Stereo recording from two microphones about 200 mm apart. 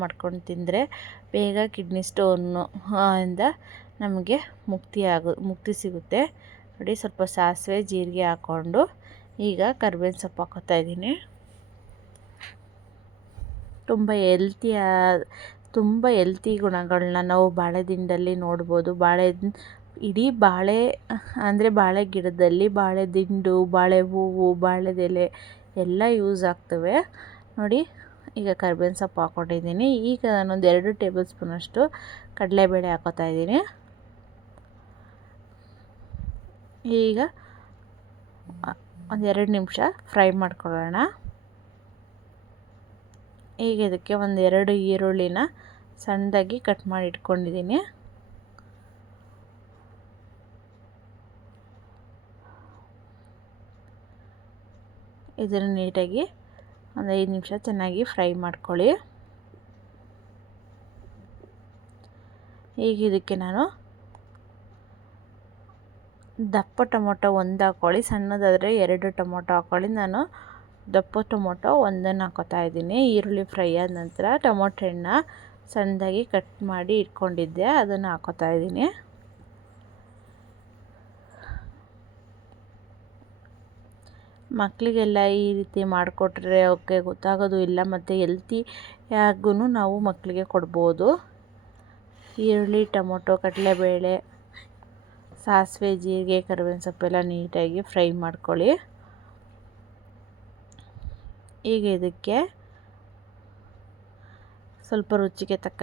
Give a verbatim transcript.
ಮಾಡ್ಕೊಂಡು ತಿಂದರೆ ಬೇಗ ಕಿಡ್ನಿ ಸ್ಟೋನು ಇಂದ ನಮಗೆ ಮುಕ್ತಿ ಆಗು ಮುಕ್ತಿ ಸಿಗುತ್ತೆ ನೋಡಿ. ಸ್ವಲ್ಪ ಸಾಸಿವೆ ಜೀರಿಗೆ ಹಾಕ್ಕೊಂಡು ಈಗ ಕರಿಬೇವಿನ ಸೊಪ್ಪು ಹಾಕೋತಾ ಇದ್ದೀನಿ. ತುಂಬ ಹೆಲ್ತಿಯ ತುಂಬ ಹೆಲ್ತಿ ಗುಣಗಳನ್ನ ನಾವು ಬಾಳೆದಿಂಡಲ್ಲಿ ನೋಡ್ಬೋದು. ಬಾಳೆ ಇಡೀ ಬಾಳೆ ಅಂದರೆ ಬಾಳೆ ಗಿಡದಲ್ಲಿ ಬಾಳೆ ದಿಂಡು, ಬಾಳೆ ಹೂವು, ಬಾಳೆದೆಲೆ ಎಲ್ಲ ಯೂಸ್ ಆಗ್ತವೆ ನೋಡಿ. ಈಗ ಕರಿಬೇವಿನ ಸೊಪ್ಪು ಹಾಕ್ಕೊಂಡಿದ್ದೀನಿ. ಈಗ ನಾನೊಂದು ಎರಡು ಟೇಬಲ್ ಸ್ಪೂನಷ್ಟು ಕಡಲೆಬೇಳೆ ಹಾಕೋತಾ ಇದ್ದೀನಿ. ಈಗ ಒಂದೆರಡು ನಿಮಿಷ ಫ್ರೈ ಮಾಡ್ಕೊಳ್ಳೋಣ. ಈಗ ಇದಕ್ಕೆ ಒಂದೆರಡು ಈರುಳ್ಳಿನ ಸಣ್ಣದಾಗಿ ಕಟ್ ಮಾಡಿ ಇಟ್ಕೊಂಡಿದ್ದೀನಿ. ಇದನ್ನು ನೀಟಾಗಿ ಒಂದು ಐದು ನಿಮಿಷ ಚೆನ್ನಾಗಿ ಫ್ರೈ ಮಾಡ್ಕೊಳ್ಳಿ. ಈಗ ಇದಕ್ಕೆ ನಾನು ದಪ್ಪ ಟೊಮೊಟೊ ಒಂದು ಹಾಕ್ಕೊಳ್ಳಿ, ಸಣ್ಣದಾದರೆ ಎರಡು ಟೊಮೊಟೊ ಹಾಕ್ಕೊಳ್ಳಿ. ನಾನು ದಪ್ಪ ಟೊಮೊಟೊ ಒಂದನ್ನು ಹಾಕೋತಾ ಇದ್ದೀನಿ. ಈರುಳ್ಳಿ ಫ್ರೈ ಆದ ನಂತರ ಟೊಮೊಟೊ ಹಣ್ಣು ಸಣ್ಣದಾಗಿ ಕಟ್ ಮಾಡಿ ಇಟ್ಕೊಂಡಿದ್ದೆ, ಅದನ್ನು ಹಾಕೋತಾ ಇದ್ದೀನಿ. ಮಕ್ಕಳಿಗೆಲ್ಲ ಈ ರೀತಿ ಮಾಡಿಕೊಟ್ರೆ ಅವಕ್ಕೆ ಗೊತ್ತಾಗೋದು ಇಲ್ಲ, ಮತ್ತು ಹೆಲ್ತಿಯಾಗೂ ನಾವು ಮಕ್ಕಳಿಗೆ ಕೊಡ್ಬೋದು. ಈರುಳ್ಳಿ, ಟೊಮೊಟೊ, ಕಡಲೆಬೇಳೆ, ಸಾಸಿವೆ, ಜೀರಿಗೆ, ಕರಿಬೇವಿನ ಸೊಪ್ಪೆಲ್ಲ ನೀಟಾಗಿ ಫ್ರೈ ಮಾಡ್ಕೊಳ್ಳಿ. ಈಗ ಇದಕ್ಕೆ ಸ್ವಲ್ಪ ರುಚಿಗೆ ತಕ್ಕ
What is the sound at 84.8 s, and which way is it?
Speech, 25° right (ahead or behind).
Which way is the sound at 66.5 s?
25° right (ahead or behind).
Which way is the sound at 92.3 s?
25° right (ahead or behind).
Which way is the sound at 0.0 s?
15° right (ahead or behind).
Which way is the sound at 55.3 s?
25° right (ahead or behind).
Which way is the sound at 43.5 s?
25° right (ahead or behind).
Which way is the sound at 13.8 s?
20° right (ahead or behind).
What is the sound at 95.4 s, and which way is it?
Speech, 25° right (ahead or behind).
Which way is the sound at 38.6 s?
30° right (ahead or behind).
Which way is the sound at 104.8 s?
30° right (ahead or behind).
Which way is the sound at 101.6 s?
30° right (ahead or behind).